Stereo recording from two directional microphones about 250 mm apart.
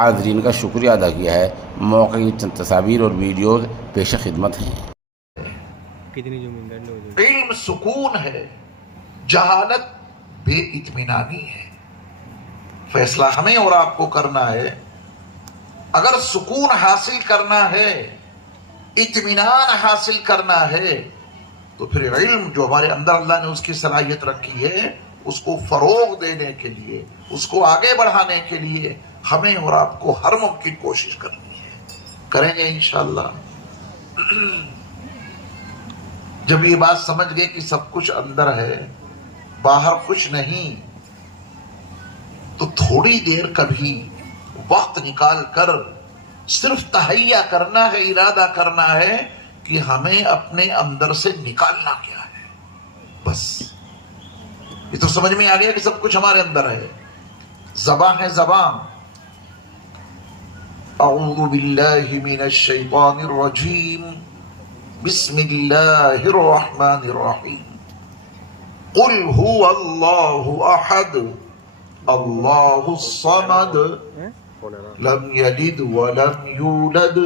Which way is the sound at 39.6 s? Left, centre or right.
Centre.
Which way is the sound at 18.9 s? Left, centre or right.
Centre.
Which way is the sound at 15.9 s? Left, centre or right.
Centre.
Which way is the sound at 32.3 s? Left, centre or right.
Centre.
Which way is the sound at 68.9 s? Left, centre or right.
Centre.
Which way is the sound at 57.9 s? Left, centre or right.
Centre.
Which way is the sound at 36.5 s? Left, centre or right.
Centre.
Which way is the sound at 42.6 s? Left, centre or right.
Centre.